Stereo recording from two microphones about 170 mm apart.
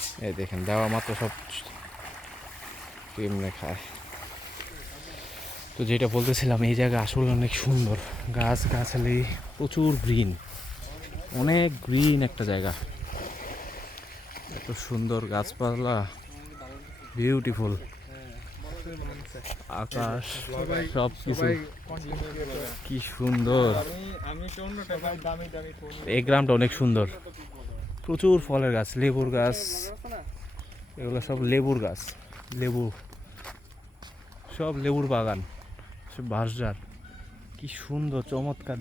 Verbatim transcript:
এই দেখেন দেওয়া মাত্র সব এমনি খায়। তো যেটা বলতেছিলাম, এই জায়গা আসলে অনেক সুন্দর, গাছ গাছালি প্রচুর গ্রিন, অনেক গ্রিন একটা জায়গা, এত সুন্দর গাছপালা, বিউটিফুল আকাশ, সব কিছু কি সুন্দর। এই গ্রামটা অনেক সুন্দর, প্রচুর ফলের গাছ, লেবুর গাছ, এগুলো সব লেবুর গাছ, লেবু সব লেবুর বাগান, সব বাঁশঝাড়, কি সুন্দর চমৎকার।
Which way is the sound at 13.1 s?
55° left (ahead or behind).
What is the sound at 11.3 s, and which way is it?
Speech, 25° left (ahead or behind).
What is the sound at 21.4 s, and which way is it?
Speech, 60° left (ahead or behind).